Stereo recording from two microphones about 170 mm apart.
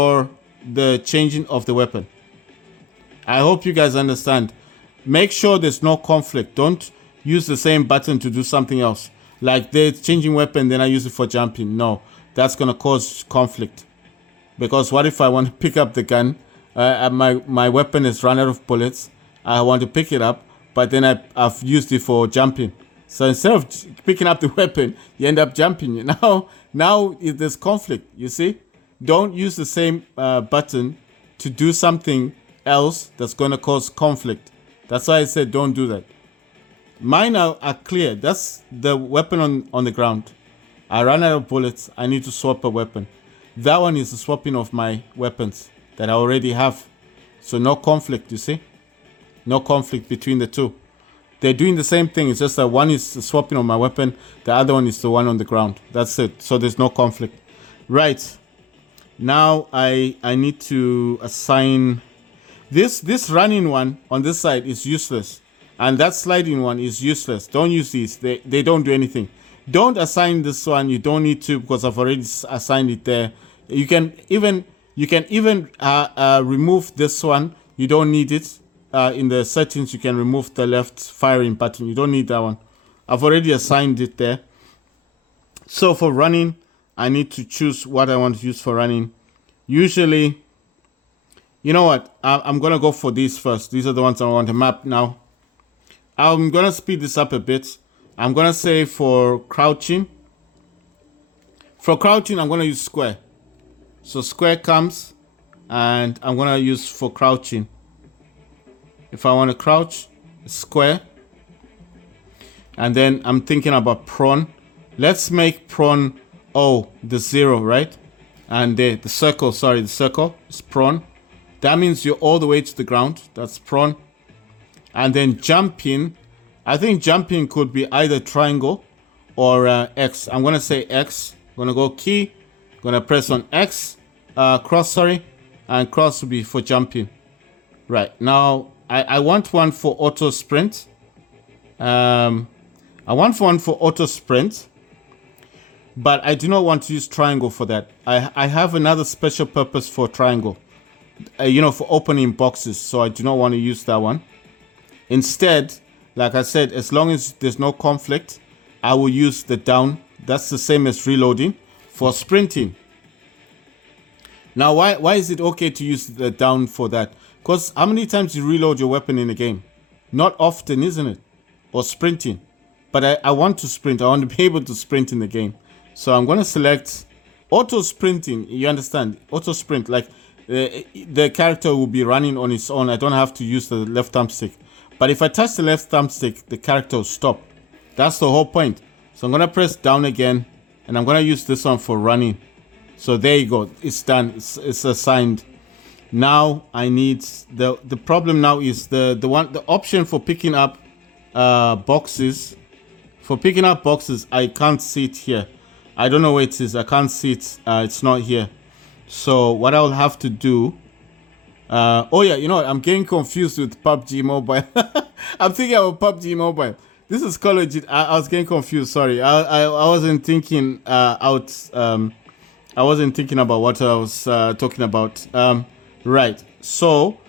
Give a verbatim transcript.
for the changing of the weapon. I hope you guys understand. Make sure there's no conflict. Don't use the same button to do something else. Like the changing weapon, then I use it for jumping. No, that's going to cause conflict. Because what if I want to pick up the gun? Uh, my, my weapon is run out of bullets. I want to pick it up, but then I, I've used it for jumping. So instead of picking up the weapon, you end up jumping. Now, now there's conflict, you see? Don't use the same uh, button to do something else that's going to cause conflict. That's why I said don't do that. Mine are, are clear. That's the weapon on, on the ground. I ran out of bullets. I need to swap a weapon. That one is the swapping of my weapons that I already have. So no conflict, you see? No conflict between the two. They're doing the same thing. It's just that one is the swapping of my weapon. The other one is the one on the ground. That's it. So there's no conflict. Right. Now I I need to assign... This, this running one on this side is useless. And that sliding one is useless. Don't use these. They, they don't do anything. Don't assign this one. You don't need to because I've already assigned it there. You can even you can even uh, uh, remove this one. You don't need it. Uh, in the settings, you can remove the left firing button. You don't need that one. I've already assigned it there. So for running, I need to choose what I want to use for running. Usually, you know what? I, I'm going to go for these first. These are the ones I want to map now. I'm going to speed this up a bit. I'm going to say for crouching. For crouching, I'm going to use square. So square comes, and I'm going to use for crouching. If I want to crouch, square. And then I'm thinking about prone. Let's make prone, oh, the zero, right? And the, the circle, sorry, the circle is prone. That means you're all the way to the ground. That's prone. And then jumping, I think jumping could be either triangle or uh, X. I'm going to say X. I'm going to go key. I'm going to press on X, uh, cross, sorry. And cross will be for jumping. Right, now I, I want one for auto sprint. Um, I want one for auto sprint. But I do not want to use triangle for that. I, I have another special purpose for triangle. Uh, you know, for opening boxes. So I do not want to use that one. Instead, like I said, as long as there's no conflict, I will use the down. That's the same as reloading for sprinting. Now, why, why is it okay to use the down for that? Because how many times you reload your weapon in a game? Not often, isn't it? Or sprinting. But I, I want to sprint. I want to be able to sprint in the game. So I'm going to select auto sprinting. You understand? Auto sprint. Like uh, the character will be running on its own. I don't have to use the left thumbstick. But if I touch the left thumbstick, the character will stop. That's the whole point. So I'm going to press down again. And I'm going to use this one for running. So there you go. It's done. It's, it's assigned. Now I need... The, the problem now is the, the, one, the option for picking up uh, boxes. For picking up boxes, I can't see it here. I don't know where it is. I can't see it. Uh, it's not here. So what I'll have to do... Uh, oh yeah, you know what? I'm getting confused with P U B G Mobile. I'm thinking about P U B G Mobile. This is Call of Duty. I, I was getting confused. Sorry, I I, I wasn't thinking uh, out. Um, I wasn't thinking about what I was uh, talking about. Um, right. So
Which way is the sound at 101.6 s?
55° left (ahead or behind).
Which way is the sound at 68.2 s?
40° left (ahead or behind).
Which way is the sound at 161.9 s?
55° left (ahead or behind).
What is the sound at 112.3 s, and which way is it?
Speech, 55° left (ahead or behind).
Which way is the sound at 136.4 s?
60° left (ahead or behind).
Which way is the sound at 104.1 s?
60° left (ahead or behind).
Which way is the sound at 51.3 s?
30° left (ahead or behind).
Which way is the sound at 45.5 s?
35° left (ahead or behind).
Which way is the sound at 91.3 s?
50° left (ahead or behind).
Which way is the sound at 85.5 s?
55° left (ahead or behind).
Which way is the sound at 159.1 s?
45° left (ahead or behind).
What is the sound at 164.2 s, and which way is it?
A man's voice, 50° left (ahead or behind).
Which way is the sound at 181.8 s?
40° left (ahead or behind).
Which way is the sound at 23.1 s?
35° left (ahead or behind).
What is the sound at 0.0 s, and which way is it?
Speech, 50° left (ahead or behind).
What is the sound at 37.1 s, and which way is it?
Speech, 40° left (ahead or behind).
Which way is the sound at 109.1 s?
60° left (ahead or behind).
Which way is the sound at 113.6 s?
50° left (ahead or behind).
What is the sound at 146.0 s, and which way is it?
Speech, 40° left (ahead or behind).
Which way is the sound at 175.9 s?
50° left (ahead or behind).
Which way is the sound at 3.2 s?
50° left (ahead or behind).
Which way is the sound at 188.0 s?
55° left (ahead or behind).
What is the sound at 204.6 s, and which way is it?
A man's voice, 40° left (ahead or behind).